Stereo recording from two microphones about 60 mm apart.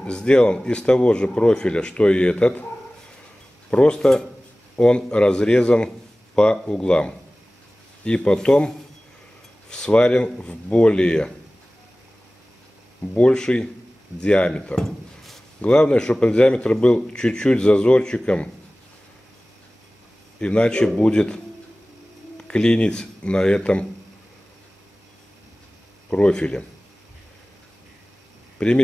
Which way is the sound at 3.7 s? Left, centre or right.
Centre.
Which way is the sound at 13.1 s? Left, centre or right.
Centre.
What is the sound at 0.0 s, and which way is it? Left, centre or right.
Speech, centre.